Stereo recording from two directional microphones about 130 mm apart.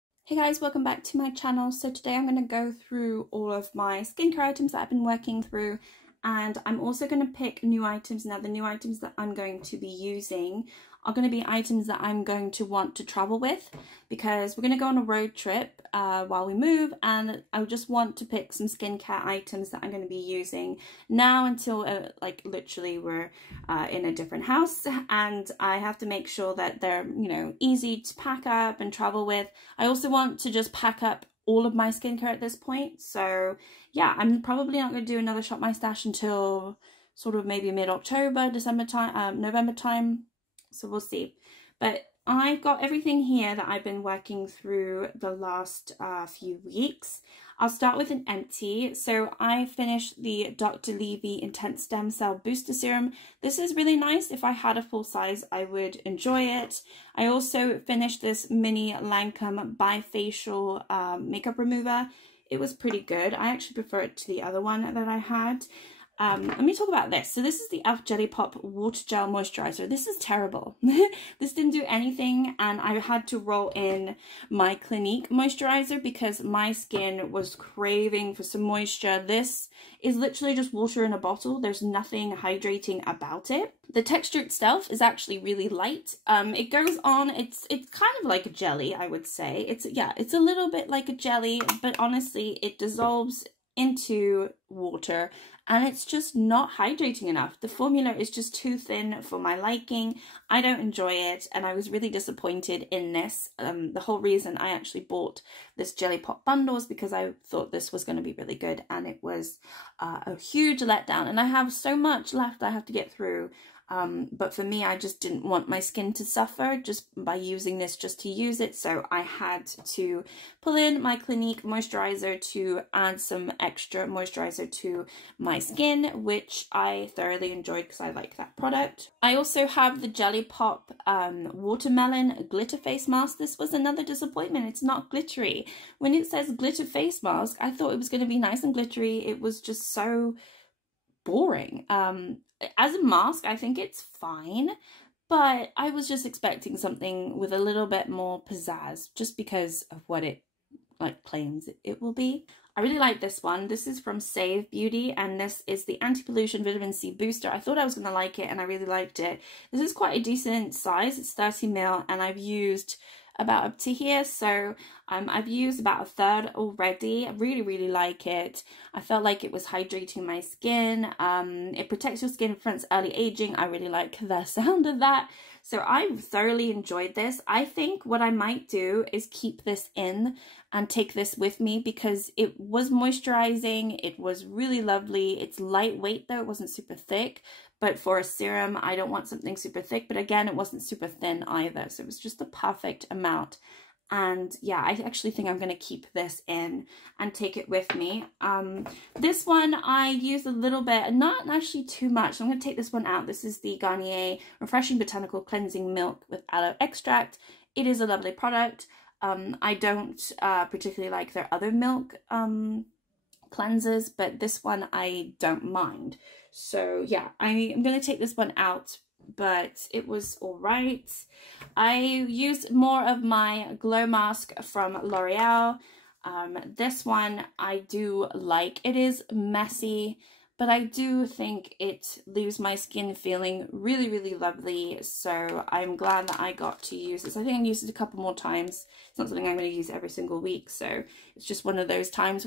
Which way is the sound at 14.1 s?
30° left (ahead or behind).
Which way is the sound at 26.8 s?
40° left (ahead or behind).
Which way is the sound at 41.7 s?
45° left (ahead or behind).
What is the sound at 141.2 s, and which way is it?
Speech, 35° left (ahead or behind).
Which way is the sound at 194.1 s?
30° left (ahead or behind).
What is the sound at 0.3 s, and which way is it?
Speech, 40° left (ahead or behind).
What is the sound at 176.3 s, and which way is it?
Speech, 25° left (ahead or behind).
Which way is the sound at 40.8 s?
30° left (ahead or behind).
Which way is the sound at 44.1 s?
35° left (ahead or behind).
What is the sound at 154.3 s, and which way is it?
A woman's voice, 35° left (ahead or behind).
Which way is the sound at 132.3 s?
45° left (ahead or behind).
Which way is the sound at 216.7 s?
55° left (ahead or behind).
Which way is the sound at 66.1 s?
50° left (ahead or behind).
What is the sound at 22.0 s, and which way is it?
Speech, 45° left (ahead or behind).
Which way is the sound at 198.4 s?
35° left (ahead or behind).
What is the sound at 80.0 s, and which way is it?
Speech, 35° left (ahead or behind).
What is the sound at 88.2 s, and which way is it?
Speech, 45° left (ahead or behind).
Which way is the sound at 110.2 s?
30° left (ahead or behind).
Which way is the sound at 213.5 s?
35° left (ahead or behind).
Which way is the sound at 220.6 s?
40° left (ahead or behind).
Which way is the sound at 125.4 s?
45° left (ahead or behind).